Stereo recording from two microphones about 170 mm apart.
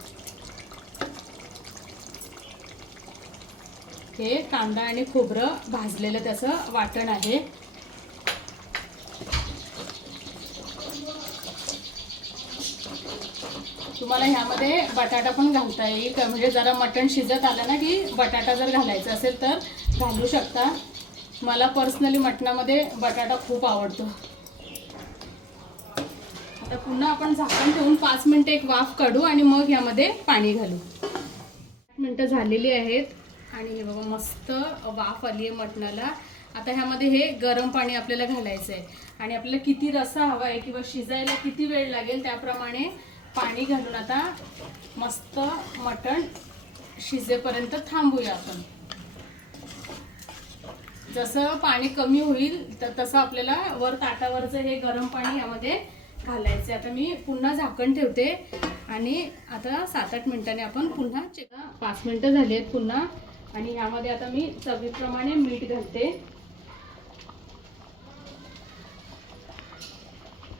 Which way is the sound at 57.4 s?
65° left (ahead or behind).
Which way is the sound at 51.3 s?
70° left (ahead or behind).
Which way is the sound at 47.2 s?
70° left (ahead or behind).